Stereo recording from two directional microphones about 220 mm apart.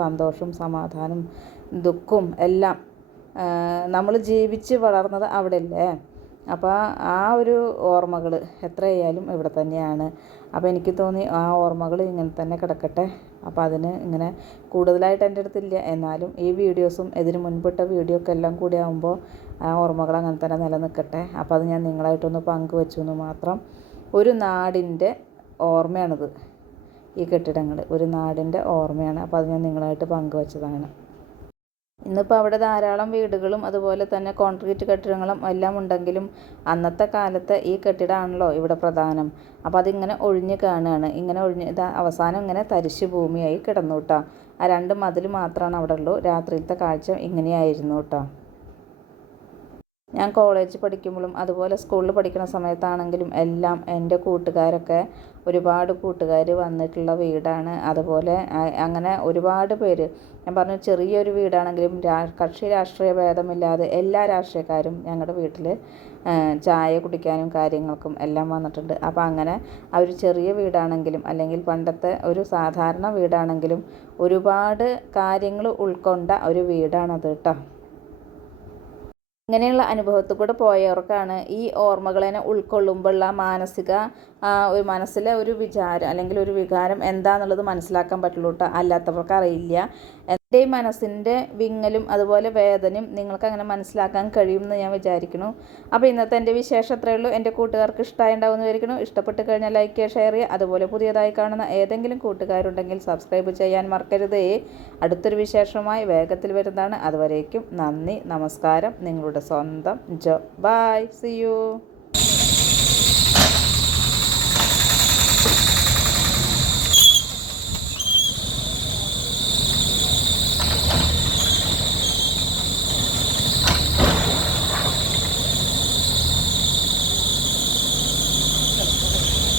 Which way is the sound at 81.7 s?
15° right (ahead or behind).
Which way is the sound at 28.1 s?
15° right (ahead or behind).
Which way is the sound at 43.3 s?
10° right (ahead or behind).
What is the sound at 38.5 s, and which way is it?
Speech, 45° right (ahead or behind).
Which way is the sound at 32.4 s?
Centre (ahead or behind).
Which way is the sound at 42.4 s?
10° right (ahead or behind).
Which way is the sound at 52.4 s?
10° right (ahead or behind).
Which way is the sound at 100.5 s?
10° right (ahead or behind).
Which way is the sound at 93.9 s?
10° right (ahead or behind).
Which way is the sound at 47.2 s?
10° right (ahead or behind).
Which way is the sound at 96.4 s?
15° right (ahead or behind).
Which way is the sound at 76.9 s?
Centre (ahead or behind).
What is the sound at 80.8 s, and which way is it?
A woman's voice, 5° left (ahead or behind).